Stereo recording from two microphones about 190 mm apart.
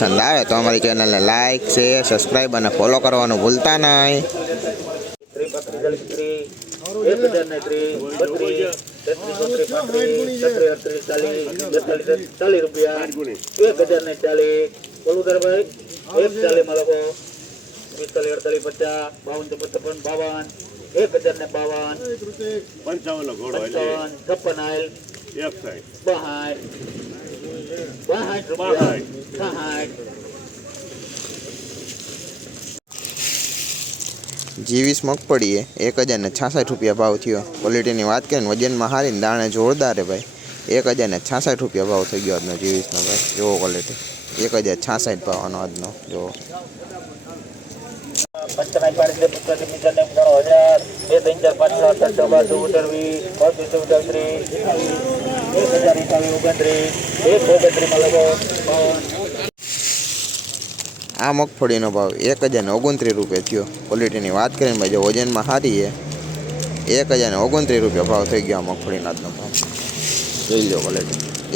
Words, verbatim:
પસંદ આવે તો અમારી ચેનલને લાઈક શેર સબસ્ક્રાઈબ અને ફોલો કરવાનું ભૂલતા નહીં. ચાલીસ રૂપિયા એક હજાર ને ચાલીસ બોલુદારભાઈ એક ચાલીસ માં લખો. પિસ્તાલીસ અડતાલીસ પચાસ બાવન છપ્પન બાવન એક હજાર ને બાવન પંચાવન પંચાવન છપ્પન આયલ બાહાઠ બાહાઠ રૂપિયા સાહાઠ. જીવીસ મગફળીએ એક હજાર ને છાસઠ રૂપિયા ભાવ થયો. ક્વોલિટીની વાત કરીએ ને વજનમાં હારી ને દાણે જોરદાર હે ભાઈ. એક હજાર ને છાસઠ રૂપિયા ભાવ થઈ ગયો આજનો જીવીસનો ભાઈ. જોવો ક્વોલિટી એક હજાર છાસઠ ભાવનો આજનો જોવો. આ મગફળીનો ભાવ એક હજાર ને ઓગણત્રીસ રૂપિયા થયો. ક્વોલિટીની વાત કરીને ભાઈ જો વજનમાં સારી છે. એક હજાર ને ઓગણત્રીસ રૂપિયા ભાવ થઈ ગયો આ મગફળીના આજનો ભાવ. જોઈ લો ક્વોલિટી.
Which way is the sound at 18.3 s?
15° left (ahead or behind).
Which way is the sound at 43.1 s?
70° left (ahead or behind).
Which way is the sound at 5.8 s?
15° left (ahead or behind).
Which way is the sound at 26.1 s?
20° left (ahead or behind).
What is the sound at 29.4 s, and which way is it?
Speech, 20° left (ahead or behind).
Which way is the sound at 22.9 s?
10° right (ahead or behind).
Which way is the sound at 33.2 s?
50° left (ahead or behind).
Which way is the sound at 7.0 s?
15° left (ahead or behind).